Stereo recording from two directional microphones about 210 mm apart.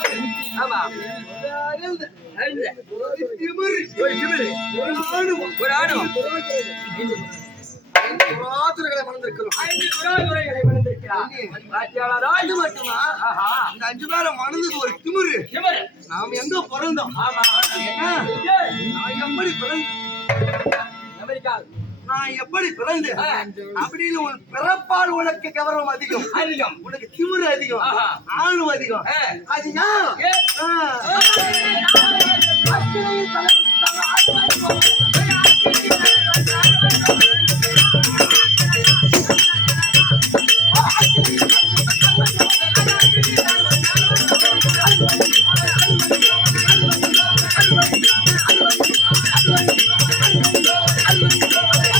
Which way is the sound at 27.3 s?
10° left (ahead or behind).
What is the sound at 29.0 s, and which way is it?
A man's voice, 20° left (ahead or behind).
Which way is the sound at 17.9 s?
10° left (ahead or behind).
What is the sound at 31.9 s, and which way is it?
Music, 15° left (ahead or behind).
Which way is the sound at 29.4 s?
10° left (ahead or behind).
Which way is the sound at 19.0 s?
5° left (ahead or behind).